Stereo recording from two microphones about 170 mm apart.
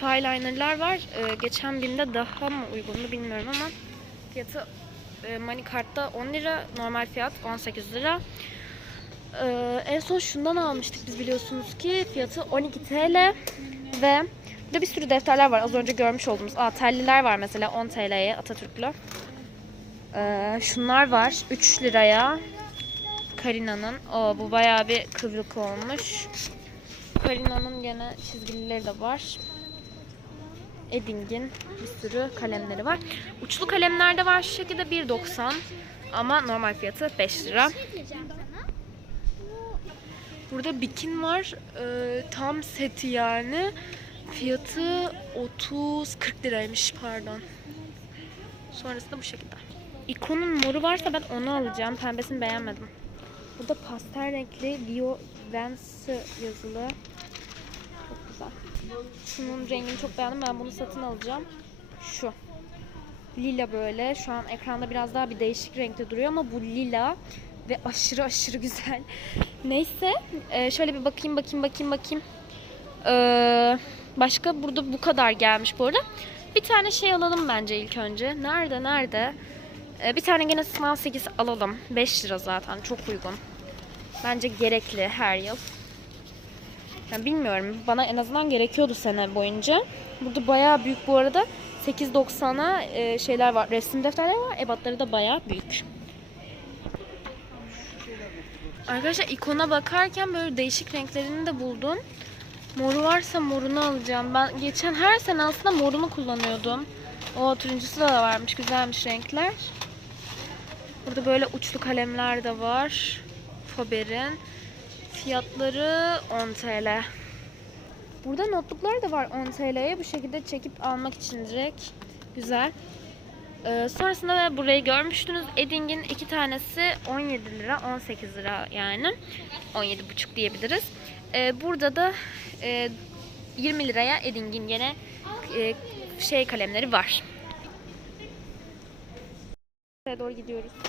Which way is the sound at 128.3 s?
15° left (ahead or behind).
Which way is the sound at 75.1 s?
15° left (ahead or behind).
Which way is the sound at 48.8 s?
Centre (ahead or behind).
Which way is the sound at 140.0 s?
5° left (ahead or behind).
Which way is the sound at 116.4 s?
10° left (ahead or behind).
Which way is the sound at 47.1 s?
10° right (ahead or behind).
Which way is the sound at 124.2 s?
25° left (ahead or behind).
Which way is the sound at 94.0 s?
20° left (ahead or behind).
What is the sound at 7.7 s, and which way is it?
Speech, 20° left (ahead or behind).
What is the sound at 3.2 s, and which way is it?
Speech, 10° left (ahead or behind).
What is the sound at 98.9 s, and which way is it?
Speech, 5° left (ahead or behind).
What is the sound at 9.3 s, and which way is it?
Speech, 5° left (ahead or behind).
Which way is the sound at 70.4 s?
25° left (ahead or behind).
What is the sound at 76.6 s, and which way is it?
A woman's voice, 30° left (ahead or behind).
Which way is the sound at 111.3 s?
10° left (ahead or behind).